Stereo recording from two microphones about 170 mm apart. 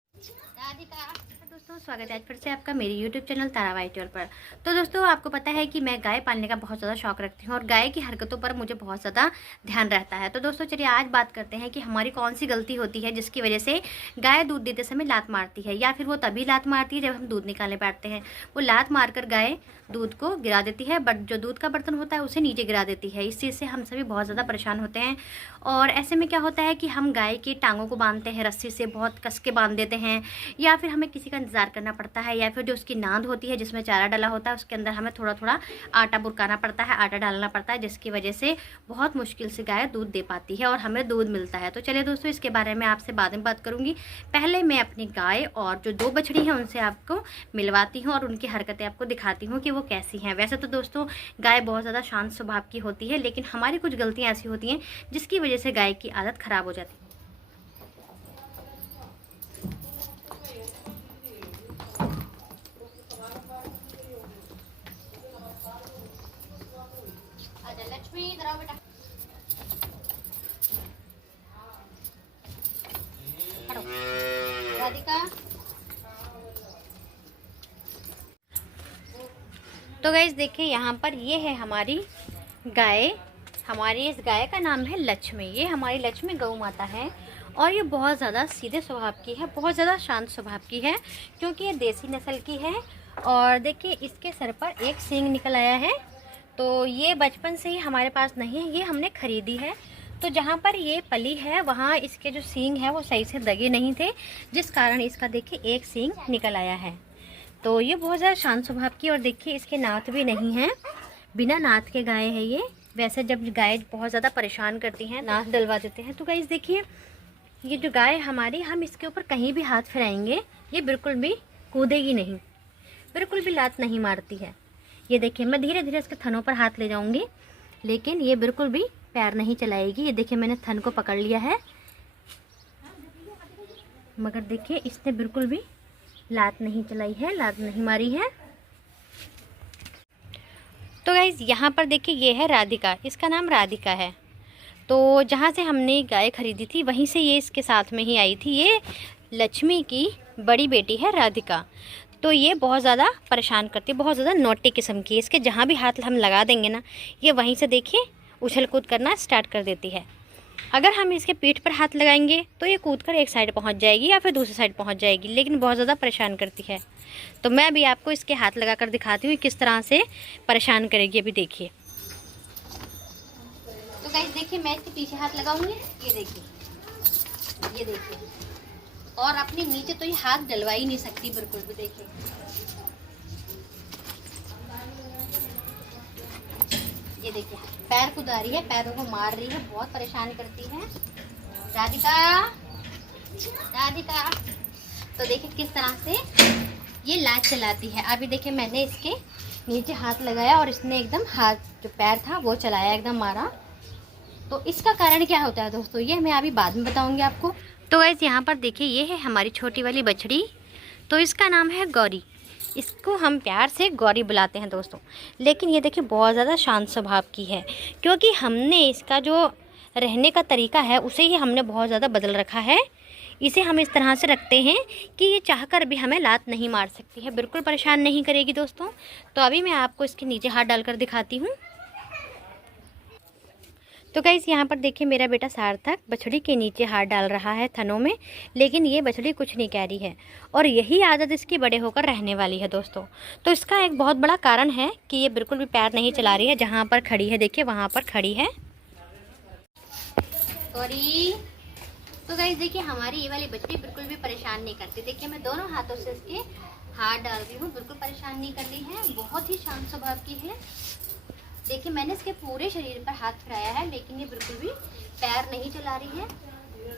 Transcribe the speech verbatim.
दोस्तों स्वागत है आज फिर से आपका मेरे YouTube चैनल तारा वाइटोल पर। तो दोस्तों आपको पता है कि मैं गाय पालने का बहुत ज़्यादा शौक रखती हूँ और गाय की हरकतों पर मुझे बहुत ज़्यादा ध्यान रहता है। तो दोस्तों चलिए आज बात करते हैं कि हमारी कौन सी गलती होती है जिसकी वजह से गाय दूध देते समय लात मारती है, या फिर वो तभी लात मारती है जब हम दूध निकालने बैठते हैं। वो लात मारकर गाय दूध को गिरा देती है, बट जो दूध का बर्तन होता है उसे नीचे गिरा देती है। इस चीज़ से हम सभी बहुत ज़्यादा परेशान होते हैं। और ऐसे में क्या होता है कि हम गाय की टांगों को बांधते हैं, रस्सी से बहुत कस के बांध देते हैं, या फिर हमें किसी का इंतज़ार करना पड़ता है, या फिर जो उसकी नांद होती है जिसमें चारा डाला होता है उसके अंदर हमें थोड़ा थोड़ा आटा बुरकाना पड़ता है, आटा डालना पड़ता है, जिसकी वजह से बहुत मुश्किल से गाय दूध दे पाती है और हमें दूध मिलता है। तो चलिए दोस्तों इसके बारे में आपसे बाद में बात करूँगी। पहले मैं अपनी गाय और जो दो बछड़ी हैं उनसे आपको मिलवाती हूँ और उनकी हरकतें आपको दिखाती हूँ कि वो कैसी हैं। वैसे तो दोस्तों गाय बहुत ज़्यादा शांत स्वभाव की होती है, लेकिन हमारी कुछ गलतियाँ ऐसी होती हैं जिसकी वजह से गाय की आदत ख़राब हो जाती है। लक्ष्मी इधर आओ बेटा, राधिका। तो गाइस देखिए यहाँ पर ये है हमारी गाय। हमारी इस गाय का नाम है लक्ष्मी। ये हमारी लक्ष्मी गौ माता है और ये बहुत ज़्यादा सीधे स्वभाव की है, बहुत ज़्यादा शांत स्वभाव की है, क्योंकि ये देसी नस्ल की है। और देखिए इसके सर पर एक सींग निकल आया है, तो ये बचपन से ही हमारे पास नहीं है, ये हमने खरीदी है। तो जहाँ पर ये पली है वहाँ इसके जो सींग है वो सही से दगे नहीं थे, जिस कारण इसका देखिए एक सींग निकल आया है। तो ये बहुत ज़्यादा शांत स्वभाव की, और देखिए इसके नाथ भी नहीं है, बिना नाथ के गाय है ये। वैसे जब गाय बहुत ज़्यादा परेशान करती हैं नाथ डलवा देते हैं। तो गाइस देखिए ये जो गाय हमारी, हम इसके ऊपर कहीं भी हाथ फिराएंगे ये बिल्कुल भी कूदेगी नहीं, बिल्कुल भी लात नहीं मारती है। ये देखिए मैं धीरे धीरे इसके थनों पर हाथ ले जाऊंगी, लेकिन ये बिल्कुल भी पैर नहीं चलाएगी। ये देखिए मैंने थन को पकड़ लिया है, मगर देखिए इसने बिल्कुल भी लात नहीं चलाई है, लात नहीं मारी है। तो गाइस यहाँ पर देखिए ये है राधिका, इसका नाम राधिका है। तो जहाँ से हमने गाय खरीदी थी वहीं से ये इसके साथ में ही आई थी। ये लक्ष्मी की बड़ी बेटी है राधिका। तो ये बहुत ज़्यादा परेशान करती है, बहुत ज़्यादा नोटी किस्म की। इसके जहाँ भी हाथ हम लगा देंगे ना, ये वहीं से देखिए उछल कूद करना स्टार्ट कर देती है। अगर हम इसके पीठ पर हाथ लगाएंगे तो ये कूद कर एक साइड पहुँच जाएगी या फिर दूसरी साइड पहुँच जाएगी, लेकिन बहुत ज़्यादा परेशान करती है। तो मैं अभी आपको इसके हाथ लगा कर दिखाती हूँ किस तरह से परेशान करेगी। अभी देखिए। तो गाइस देखिए मैं इसके पीछे हाथ लगाऊंगी, ये देखिए, ये देखिए, और अपने नीचे तो ये हाथ डलवा ही नहीं सकती बिल्कुल भी। देखिए ये देखिए पैर कुदा रही है, पैरों को मार रही है, बहुत परेशान करती है। राधिका, राधिका। तो देखिए किस तरह से ये लात चलाती है। अभी देखिए मैंने इसके नीचे हाथ लगाया और इसने एकदम हाथ जो पैर था वो चलाया, एकदम मारा। तो इसका कारण क्या होता है दोस्तों, ये मैं अभी बाद में बताऊंगी आपको। तो गाइस यहाँ पर देखिए ये है हमारी छोटी वाली बछड़ी। तो इसका नाम है गौरी। इसको हम प्यार से गौरी बुलाते हैं दोस्तों। लेकिन ये देखिए बहुत ज़्यादा शांत स्वभाव की है, क्योंकि हमने इसका जो रहने का तरीका है उसे ही हमने बहुत ज़्यादा बदल रखा है। इसे हम इस तरह से रखते हैं कि ये चाहकर भी हमें लात नहीं मार सकती है, बिल्कुल परेशान नहीं करेगी दोस्तों। तो अभी मैं आपको इसके नीचे हाथ डालकर दिखाती हूँ। तो गाइस यहाँ पर देखिए मेरा बेटा सार्थक बछड़ी के नीचे हाथ डाल रहा है थनों में, लेकिन ये बछड़ी कुछ नहीं कह रही है, और यही आदत इसकी बड़े होकर रहने वाली है दोस्तों। तो इसका एक बहुत बड़ा कारण है कि ये बिल्कुल भी पैर नहीं चला रही है। जहाँ पर खड़ी है देखिए वहाँ पर खड़ी है। गौरी। तो गाइस देखिए हमारी ये वाली बछड़ी बिल्कुल भी परेशान नहीं करती। देखिए मैं दोनों हाथों से इसके हाथ डाल रही हूँ, बिल्कुल परेशान नहीं कर रही है, बहुत ही शांत स्वभाव की है। देखिए मैंने इसके पूरे शरीर पर हाथ फिराया है, लेकिन ये बिल्कुल भी पैर नहीं चला रही है।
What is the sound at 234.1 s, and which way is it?
A woman's voice, 5° left (ahead or behind).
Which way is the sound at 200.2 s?
Centre (ahead or behind).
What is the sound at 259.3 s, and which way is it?
Speech, 5° left (ahead or behind).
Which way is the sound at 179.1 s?
5° right (ahead or behind).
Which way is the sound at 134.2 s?
20° right (ahead or behind).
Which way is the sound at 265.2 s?
5° left (ahead or behind).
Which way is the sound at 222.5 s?
5° left (ahead or behind).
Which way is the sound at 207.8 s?
5° left (ahead or behind).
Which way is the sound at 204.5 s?
Centre (ahead or behind).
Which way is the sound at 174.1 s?
Centre (ahead or behind).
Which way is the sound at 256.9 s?
5° left (ahead or behind).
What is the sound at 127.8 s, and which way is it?
Speech, 20° right (ahead or behind).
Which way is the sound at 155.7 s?
Centre (ahead or behind).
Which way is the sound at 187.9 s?
15° left (ahead or behind).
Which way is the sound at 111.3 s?
15° right (ahead or behind).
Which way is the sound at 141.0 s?
Centre (ahead or behind).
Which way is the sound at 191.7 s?
Centre (ahead or behind).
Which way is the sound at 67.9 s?
15° left (ahead or behind).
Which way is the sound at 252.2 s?
10° left (ahead or behind).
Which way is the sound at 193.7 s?
Centre (ahead or behind).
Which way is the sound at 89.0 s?
5° right (ahead or behind).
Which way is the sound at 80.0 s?
Centre (ahead or behind).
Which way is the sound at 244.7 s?
5° left (ahead or behind).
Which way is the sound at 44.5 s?
10° left (ahead or behind).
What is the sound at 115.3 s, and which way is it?
A woman's voice, 10° right (ahead or behind).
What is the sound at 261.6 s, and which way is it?
A woman's voice, 15° left (ahead or behind).